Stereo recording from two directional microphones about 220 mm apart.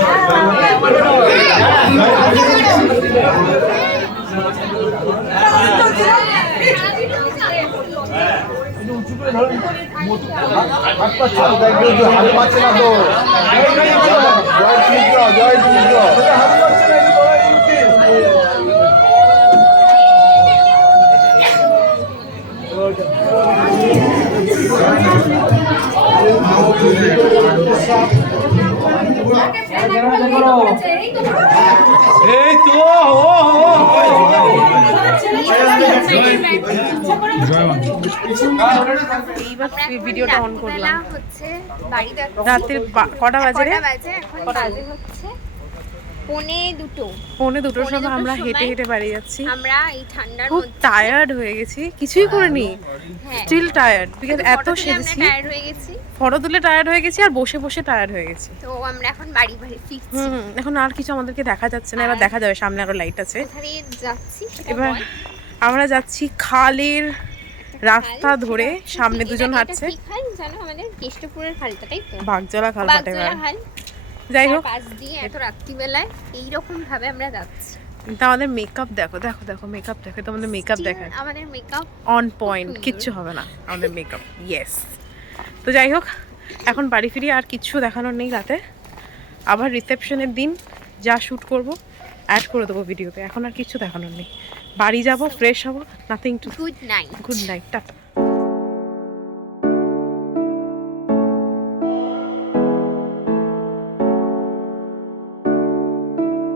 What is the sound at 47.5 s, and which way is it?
Speech, centre (ahead or behind).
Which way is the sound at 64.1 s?
20° left (ahead or behind).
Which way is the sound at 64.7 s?
5° left (ahead or behind).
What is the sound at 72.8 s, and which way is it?
Speech, 25° left (ahead or behind).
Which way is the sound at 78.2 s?
Centre (ahead or behind).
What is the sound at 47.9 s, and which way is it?
Speech, 20° left (ahead or behind).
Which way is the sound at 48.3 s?
5° left (ahead or behind).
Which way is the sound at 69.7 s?
20° left (ahead or behind).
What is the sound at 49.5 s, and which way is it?
Speech, 20° left (ahead or behind).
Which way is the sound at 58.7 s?
15° left (ahead or behind).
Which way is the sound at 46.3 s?
25° left (ahead or behind).